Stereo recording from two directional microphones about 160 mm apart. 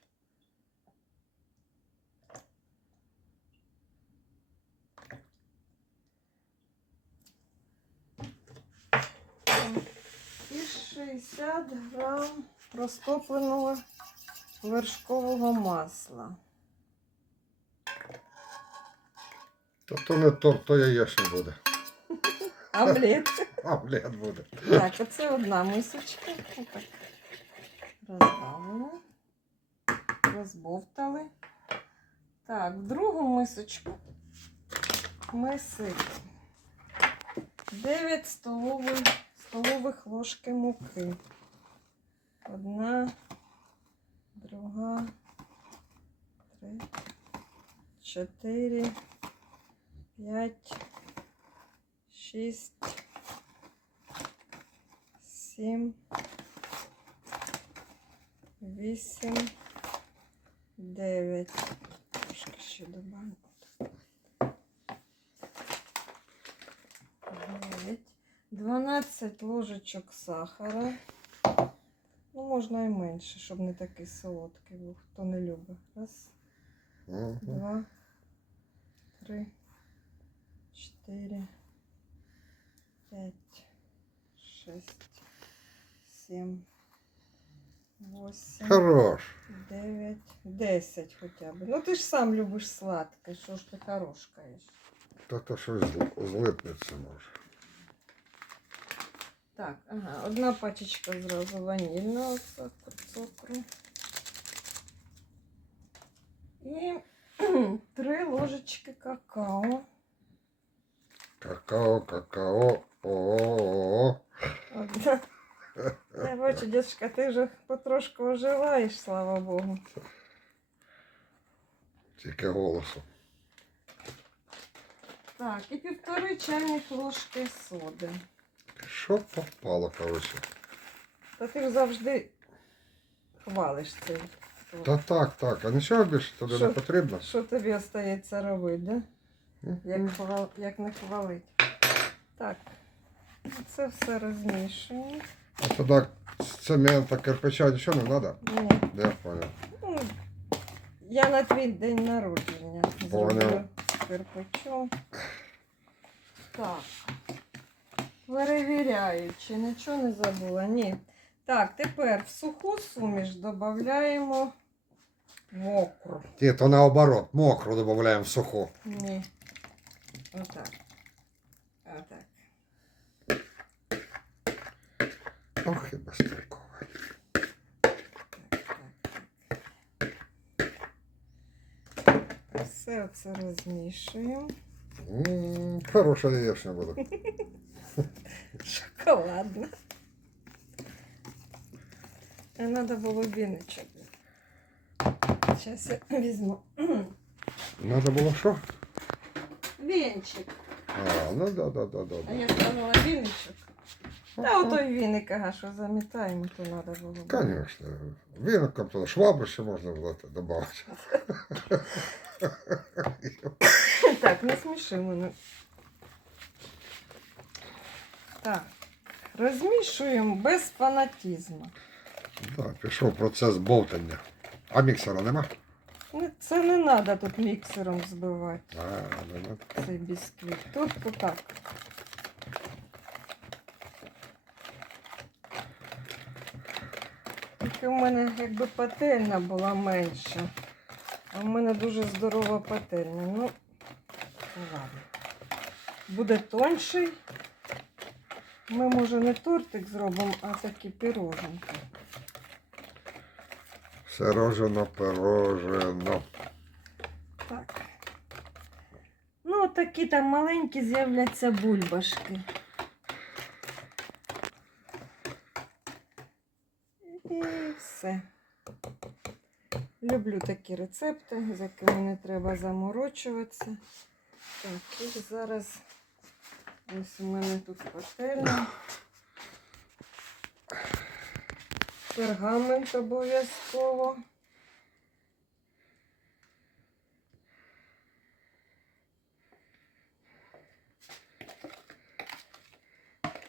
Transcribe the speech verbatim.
І шістдесят грам розтопленого вершкового масла. Тобто не торт, то яєчня буде. Омлет. Омлет буде. Так, оце одна мисочка. Отак. Розбавили. Розбовтали. Так, в другу мисочку ми сипемо дев'ять столових, столових ложки муки. Одна, друга, три, чотири, п'ять, шість, сім, вісім, дев'ять. Трошки ще добавимо. дев'ять. дванадцять ложечок сахара. Ну, можна і менше, щоб не такий солодкий був, хто не любить. Раз, uh-huh. два, три, чотири, п'ять, шість, сім, вісім, хорош. дев'ять, десять хоча б. Ну ти ж сам любиш сладке, що ж ти хорошкаєш. Та то щось злипнеться може. Так, ага, одна пачечка зразу ванільного цукру. І три ложечки какао. Какао, какао, о-о-о. Одна. Я бачу, дядька, ти вже потрошку оживаєш, слава Богу. Тільки голосом. Так, і півтори чайних ложки соди. Що попало, коротше? Та ти завжди хвалиш цей. Та так, так. А нічого більше туди не потрібно? Що тобі остається робити, да? Як, хвал... Як не хвалить. Так, це все розмішуємо. А тоді з цемента, кирпича нічого не треба? Ні. Я понял. Ну, я на твій день народження зроблю кирпичом. Так. Перевіряю, чи нічого не забула. Ні. Так, тепер в суху суміш додаємо мокру. Ні, то наоборот, мокру додаємо в суху. Ні. Отак. Отак. Ох, і безтолково. Так, так, так. Все це розмішуємо. Ммм, хороша яєчня буде. Шоколадна. А надо було віничок. Зараз я візьму. Надо було що? Вінчик. А, ну да, да, да, да. А я сказала віничок. Та отой віник, ага, що замітаємо, то треба було. Звісно. Віником то швабру ще можна додати. Так, не сміши мене. Так, розмішуємо без фанатізму. Так, пішов процес бовтання. А міксера нема? Це не треба тут міксером збивати. А, не треба. Цей бісквіт. Тут отак. Тільки в мене якби пательня була менша. А в мене дуже здорова пательня. Ну, ладно. Буде тонший. Ми, може, не тортик зробимо, а такі пироженки. Все рожено, пирожено. Так. Ну, такі там маленькі з'являться бульбашки. І все. Люблю такі рецепти, з якими не треба заморочуватися. Так, і зараз ось у мене тут пательня. Пергамент обов'язково.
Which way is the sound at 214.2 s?
10° right (ahead or behind).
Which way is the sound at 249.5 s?
20° right (ahead or behind).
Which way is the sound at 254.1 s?
15° left (ahead or behind).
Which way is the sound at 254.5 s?
15° left (ahead or behind).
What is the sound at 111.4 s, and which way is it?
Speech, 5° left (ahead or behind).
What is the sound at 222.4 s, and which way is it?
Speech, 5° left (ahead or behind).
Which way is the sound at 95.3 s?
10° left (ahead or behind).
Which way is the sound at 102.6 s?
35° right (ahead or behind).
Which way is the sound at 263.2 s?
10° left (ahead or behind).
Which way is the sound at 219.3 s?
25° right (ahead or behind).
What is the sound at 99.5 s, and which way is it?
Speech, centre (ahead or behind).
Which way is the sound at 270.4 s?
45° right (ahead or behind).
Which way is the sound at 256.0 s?
Centre (ahead or behind).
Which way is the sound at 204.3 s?
5° right (ahead or behind).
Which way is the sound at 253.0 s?
10° left (ahead or behind).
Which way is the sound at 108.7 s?
15° right (ahead or behind).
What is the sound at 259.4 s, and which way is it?
Speech, 20° right (ahead or behind).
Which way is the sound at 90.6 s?
35° right (ahead or behind).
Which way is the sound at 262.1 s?
5° left (ahead or behind).